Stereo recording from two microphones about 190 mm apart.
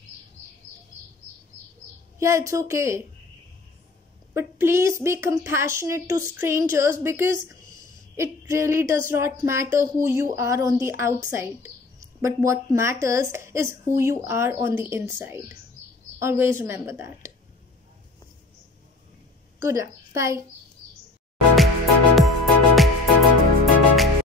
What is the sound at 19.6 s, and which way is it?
Speech, 15° right (ahead or behind).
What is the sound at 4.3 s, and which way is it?
Speech, 15° right (ahead or behind).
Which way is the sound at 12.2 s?
15° right (ahead or behind).